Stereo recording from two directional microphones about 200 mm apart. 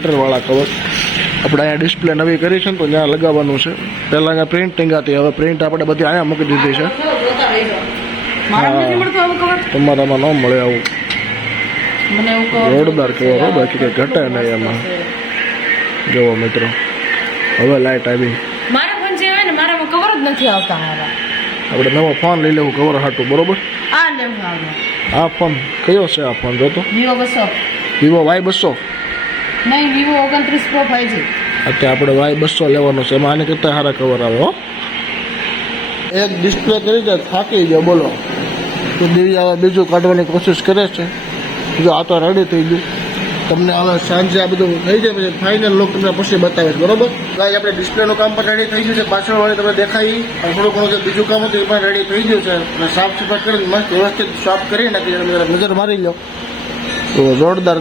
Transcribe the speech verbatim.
વાળા કવર આપણે અહીંયા ડિસ્પ્લે નવી કરી છે ને તો ત્યાં લગાવવાનું છે. પહેલાં અહીંયા પ્રિન્ટિંગ હતી, હવે પ્રિન્ટ આપણે બધી અહીંયા મૂકી દીધી છે. તમારામાં ન મળે આવું જોરદાર કવર હોય, બાકી કંઈ ઘટે નહીં એમાં. જુઓ મિત્રો, હવે લાઇટ આવી. આપણે નવો ફોન લઈ લેવું કવર હાટું, બરોબર? આ ફોન કયો છે? આ ફોન જોતો વિવો વાય બસો નહીં, વિવો ઓગણત્રીસ પ્રો ફાઈવ જી. અત્યારે આપણે વાય બસો લેવાનો છે, એમાં આને કેટલા સારા કવર આવે. હો, એક ડિસ્પ્લે કરી દે થાકી ગયો. બોલો તો દિવ્યા હવે બીજું કાઢવાની કોશિશ કરે છે. જો આ તો રેડી થઈ ગયું. તમને હવે સાંજે આ બધું થઈ જાય પછી ફાઇનલ લુક તમને પછી બતાવીશ, બરોબર? ગાઈસ આપણે ડિસ્પ્લેનું કામ પણ રેડી થઈ ગયું છે. પાછળ વાળી તમને દેખાઈ અને થોડું ઘણું જે બીજું કામ હતું એ પણ રેડી થઈ ગયું છે. અને સાફ સફાઈ કરીને મસ્ત વ્યવસ્થિત સાફ કરી નાખી. નજર મારી લો તો જોરદાર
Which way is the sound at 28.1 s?
5° left (ahead or behind).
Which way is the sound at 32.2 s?
30° left (ahead or behind).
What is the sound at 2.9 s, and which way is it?
A man's voice, 15° right (ahead or behind).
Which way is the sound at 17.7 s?
10° right (ahead or behind).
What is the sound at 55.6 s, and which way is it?
Speech, 55° left (ahead or behind).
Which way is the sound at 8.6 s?
10° right (ahead or behind).